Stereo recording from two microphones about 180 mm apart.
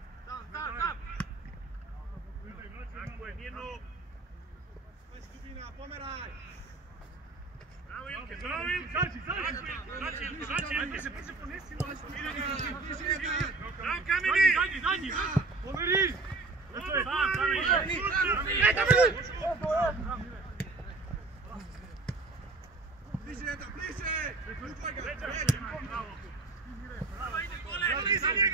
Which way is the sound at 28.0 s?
20° right (ahead or behind).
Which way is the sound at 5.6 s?
35° right (ahead or behind).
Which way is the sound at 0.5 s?
15° left (ahead or behind).